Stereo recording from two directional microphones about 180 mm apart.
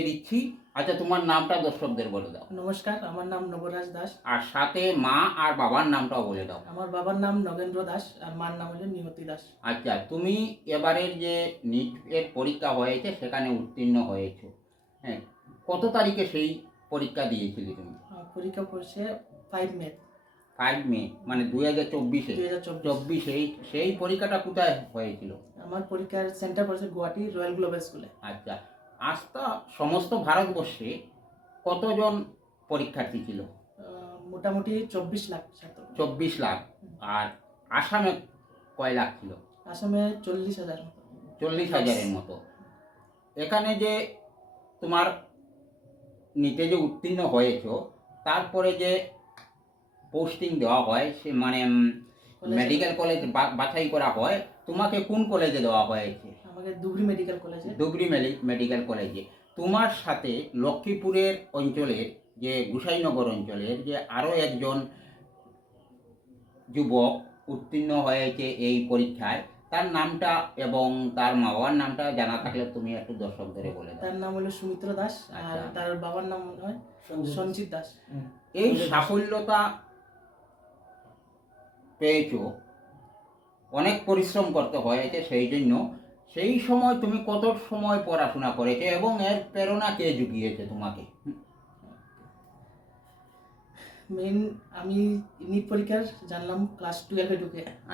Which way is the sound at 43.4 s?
10° left (ahead or behind).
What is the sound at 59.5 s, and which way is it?
Speech, 10° left (ahead or behind).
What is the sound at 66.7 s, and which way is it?
Speech, 10° left (ahead or behind).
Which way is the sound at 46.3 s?
10° left (ahead or behind).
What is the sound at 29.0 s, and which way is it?
Speech, 10° left (ahead or behind).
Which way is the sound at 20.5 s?
10° left (ahead or behind).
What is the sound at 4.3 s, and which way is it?
Speech, 10° left (ahead or behind).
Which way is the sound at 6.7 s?
20° right (ahead or behind).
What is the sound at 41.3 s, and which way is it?
A man's voice, 10° left (ahead or behind).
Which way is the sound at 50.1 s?
5° left (ahead or behind).